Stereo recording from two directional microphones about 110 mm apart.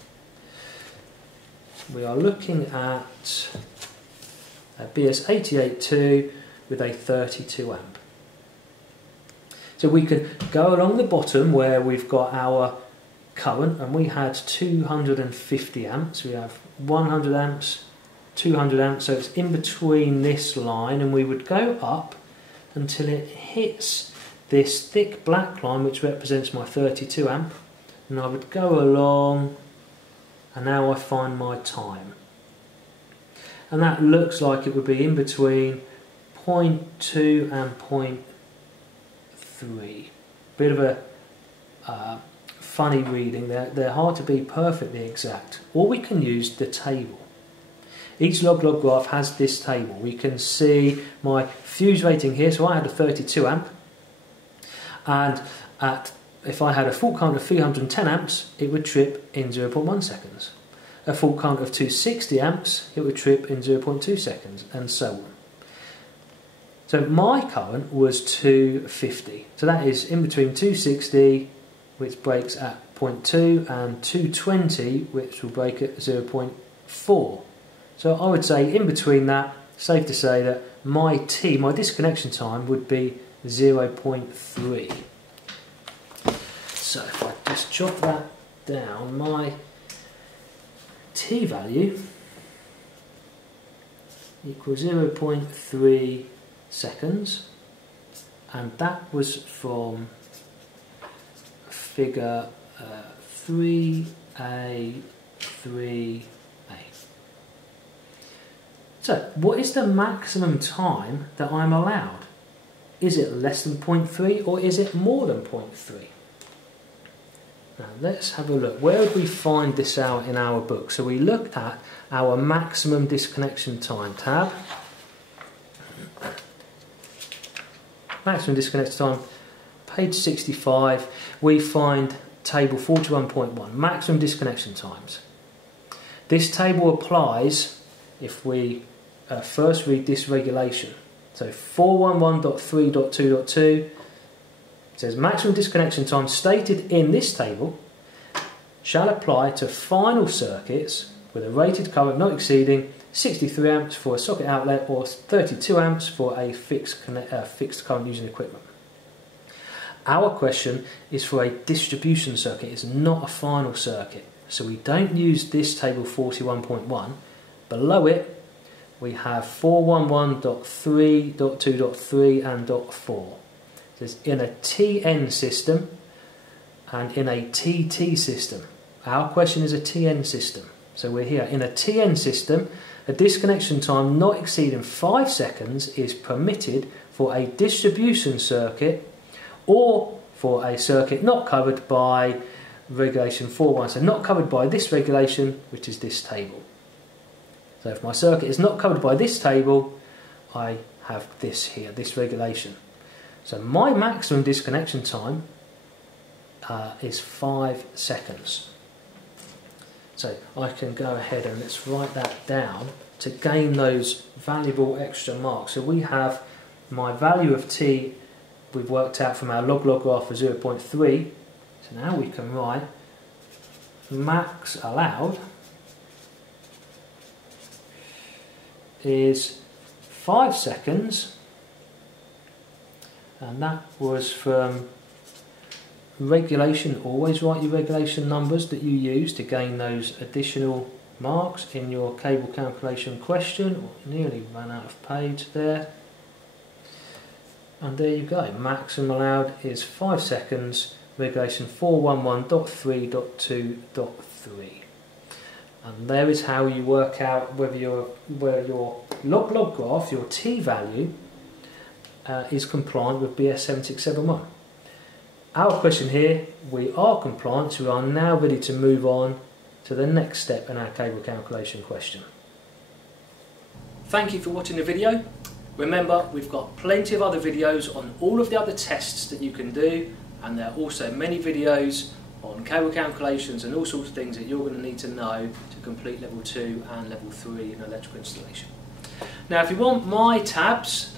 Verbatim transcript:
We are looking at a B S eighty-eight two with a thirty-two amp. So we can go along the bottom where we've got our current, and we had two hundred fifty amps. We have one hundred amps, two hundred amps, so it's in between this line, and we would go up until it hits this thick black line which represents my thirty-two amp, and I would go along, and now I find my time. And that looks like it would be in between zero point two and zero point three. Bit of a uh, funny reading. They're, they're hard to be perfectly exact. Or we can use the table. Each log-log graph has this table. We can see my fuse rating here. So I had a thirty-two amp, and at if I had a full current of three hundred ten amps, it would trip in zero point one seconds. A full current of two hundred sixty amps, it would trip in zero point two seconds, and so on. So my current was two hundred fifty. So that is in between two hundred sixty, which breaks at zero point two, and two hundred twenty, which will break at zero point four. So I would say in between that, safe to say that my T, my disconnection time, would be zero point three. So if I just jot that down, my T value equals zero point three seconds, and that was from figure uh, three A three A. So what is the maximum time that I'm allowed? Is it less than zero point three, or is it more than zero point three? Now let's have a look. Where would we find this out in our book? So we looked at our maximum disconnection time tab. Maximum disconnection time, page sixty-five, we find table forty-one point one, maximum disconnection times. This table applies if we uh, first read this regulation. So four eleven point three point two point two says maximum disconnection time stated in this table shall apply to final circuits with a rated current not exceeding sixty-three amps for a socket outlet or thirty-two amps for a fixed, uh, fixed current using equipment. Our question is for a distribution circuit, it's not a final circuit. So we don't use this table forty-one point one. Below it we have four eleven point three point two point three and .four. It says in a T N system and in a T T system. Our question is a T N system. So we're here in a T N system. A disconnection time not exceeding five seconds is permitted for a distribution circuit or for a circuit not covered by regulation four point one. So not covered by this regulation, which is this table. So if my circuit is not covered by this table, I have this here, this regulation. So my maximum disconnection time uh, is five seconds. So I can go ahead and let's write that down to gain those valuable extra marks. So we have my value of T we've worked out from our log-log graph of zero point three. So now we can write max allowed is five seconds, and that was from regulation. Always write your regulation numbers that you use to gain those additional marks in your cable calculation question. Nearly ran out of page there. And there you go, maximum allowed is five seconds, regulation four eleven point three point two point three. And there is how you work out whether your where your log-log graph, your T value, uh, is compliant with B S seven six seven one. Our question here, we are compliant, so we are now ready to move on to the next step in our cable calculation question. Thank you for watching the video. Remember, we've got plenty of other videos on all of the other tests that you can do, and there are also many videos on cable calculations and all sorts of things that you're going to need to know to complete level two and level three in electrical installation. Now if you want my tabs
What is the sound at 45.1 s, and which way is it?
Speech, 40° left (ahead or behind).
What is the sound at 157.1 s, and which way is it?
Speech, 35° left (ahead or behind).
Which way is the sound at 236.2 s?
20° left (ahead or behind).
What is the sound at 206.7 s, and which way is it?
Speech, 35° left (ahead or behind).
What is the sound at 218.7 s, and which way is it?
Speech, 35° left (ahead or behind).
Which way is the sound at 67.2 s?
25° left (ahead or behind).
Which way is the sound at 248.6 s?
35° left (ahead or behind).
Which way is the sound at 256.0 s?
40° left (ahead or behind).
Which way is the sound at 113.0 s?
15° left (ahead or behind).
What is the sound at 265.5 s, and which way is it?
Speech, 40° left (ahead or behind).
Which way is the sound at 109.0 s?
20° left (ahead or behind).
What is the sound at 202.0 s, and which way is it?
Speech, 35° left (ahead or behind).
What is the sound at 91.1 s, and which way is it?
Speech, 20° left (ahead or behind).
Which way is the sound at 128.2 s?
40° left (ahead or behind).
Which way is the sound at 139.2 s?
40° left (ahead or behind).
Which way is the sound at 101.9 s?
20° left (ahead or behind).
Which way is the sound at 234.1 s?
15° left (ahead or behind).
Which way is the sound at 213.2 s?
40° left (ahead or behind).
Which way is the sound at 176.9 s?
30° left (ahead or behind).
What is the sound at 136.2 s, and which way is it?
Speech, 30° left (ahead or behind).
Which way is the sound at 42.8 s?
25° left (ahead or behind).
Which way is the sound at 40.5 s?
30° left (ahead or behind).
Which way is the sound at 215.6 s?
40° left (ahead or behind).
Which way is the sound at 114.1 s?
35° left (ahead or behind).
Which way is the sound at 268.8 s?
35° left (ahead or behind).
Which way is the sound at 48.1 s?
35° left (ahead or behind).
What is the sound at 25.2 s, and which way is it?
Speech, 25° left (ahead or behind).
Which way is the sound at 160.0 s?
35° left (ahead or behind).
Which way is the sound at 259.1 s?
40° left (ahead or behind).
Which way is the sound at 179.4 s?
35° left (ahead or behind).